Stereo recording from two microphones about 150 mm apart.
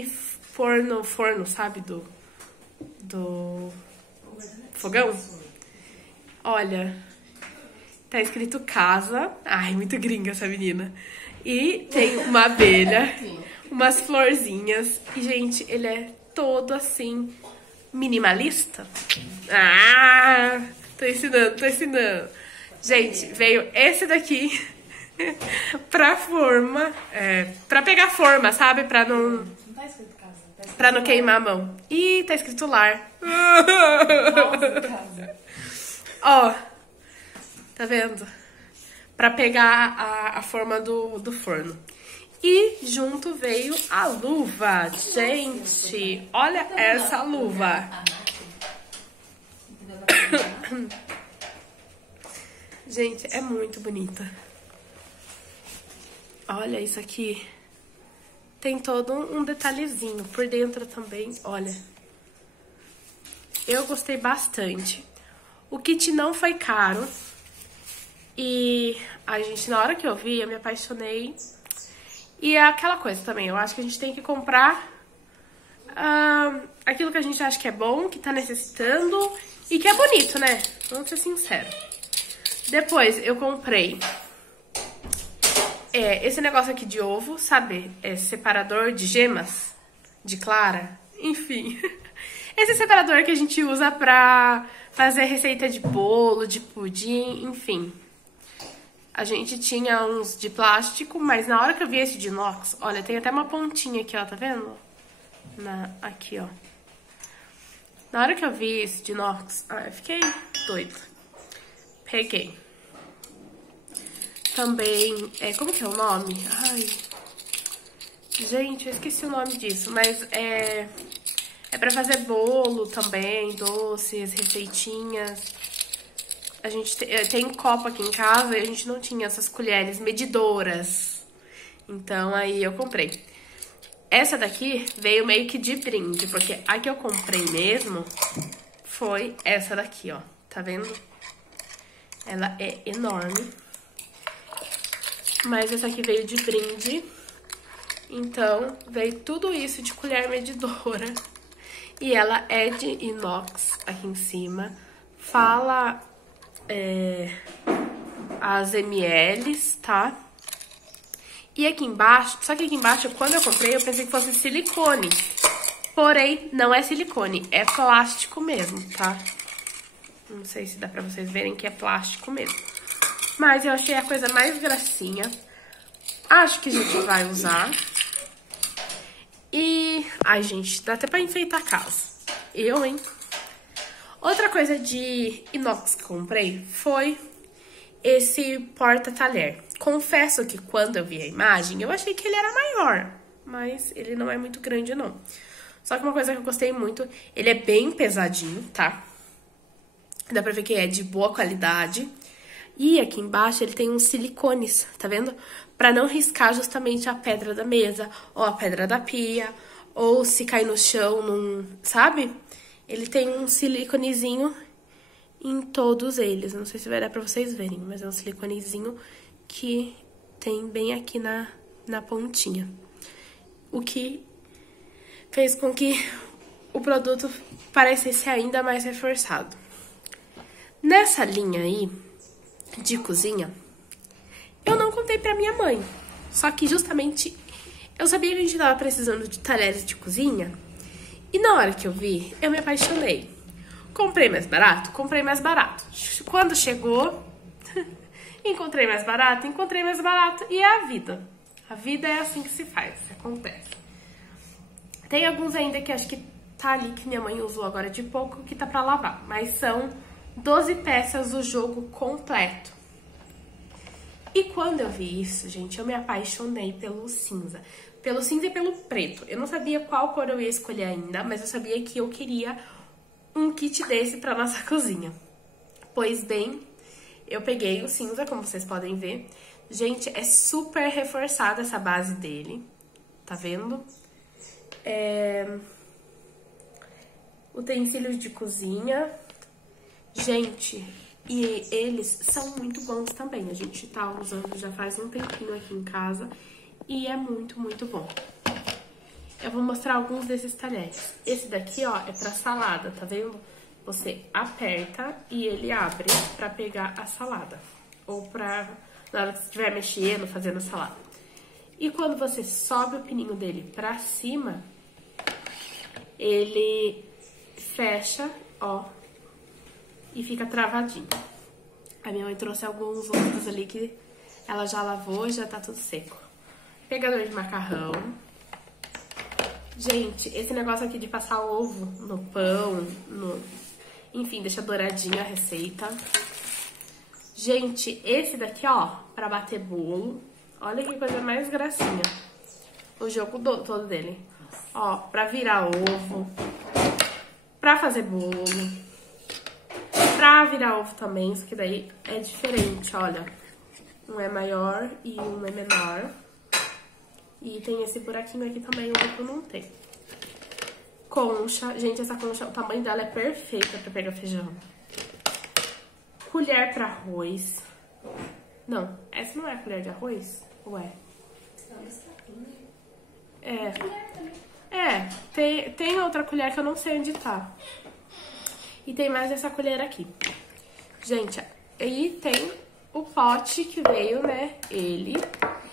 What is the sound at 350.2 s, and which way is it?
A woman's voice, 15° left (ahead or behind).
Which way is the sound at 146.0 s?
70° left (ahead or behind).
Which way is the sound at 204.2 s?
10° right (ahead or behind).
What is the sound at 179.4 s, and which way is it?
Speech, 30° left (ahead or behind).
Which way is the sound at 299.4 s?
Centre (ahead or behind).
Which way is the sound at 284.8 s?
10° left (ahead or behind).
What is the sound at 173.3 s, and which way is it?
Speech, 15° left (ahead or behind).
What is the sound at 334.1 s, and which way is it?
A woman's voice, 10° left (ahead or behind).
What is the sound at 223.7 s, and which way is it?
A woman's voice, 5° left (ahead or behind).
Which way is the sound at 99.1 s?
10° left (ahead or behind).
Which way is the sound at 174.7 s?
15° left (ahead or behind).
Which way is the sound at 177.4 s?
10° left (ahead or behind).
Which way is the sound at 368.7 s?
10° left (ahead or behind).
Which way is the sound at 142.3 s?
Centre (ahead or behind).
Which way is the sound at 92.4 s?
5° left (ahead or behind).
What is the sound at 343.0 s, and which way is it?
A woman's voice, centre (ahead or behind).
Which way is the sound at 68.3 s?
10° left (ahead or behind).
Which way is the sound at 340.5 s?
15° left (ahead or behind).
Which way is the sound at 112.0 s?
10° left (ahead or behind).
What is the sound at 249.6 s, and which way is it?
A woman's voice, 10° left (ahead or behind).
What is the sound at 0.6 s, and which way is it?
A woman's voice, 5° right (ahead or behind).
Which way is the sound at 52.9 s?
5° right (ahead or behind).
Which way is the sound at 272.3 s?
5° right (ahead or behind).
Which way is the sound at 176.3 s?
25° left (ahead or behind).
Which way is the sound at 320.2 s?
10° left (ahead or behind).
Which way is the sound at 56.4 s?
5° right (ahead or behind).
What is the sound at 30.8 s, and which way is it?
A woman's voice, centre (ahead or behind).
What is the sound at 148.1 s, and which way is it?
Speech, centre (ahead or behind).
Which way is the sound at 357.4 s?
20° left (ahead or behind).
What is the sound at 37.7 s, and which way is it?
A woman's voice, 5° right (ahead or behind).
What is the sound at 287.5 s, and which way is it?
A woman's voice, 10° left (ahead or behind).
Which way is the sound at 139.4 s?
Centre (ahead or behind).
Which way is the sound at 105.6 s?
5° left (ahead or behind).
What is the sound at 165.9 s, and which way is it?
Speech, 5° left (ahead or behind).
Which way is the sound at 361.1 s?
15° left (ahead or behind).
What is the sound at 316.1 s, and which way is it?
A woman's voice, 10° left (ahead or behind).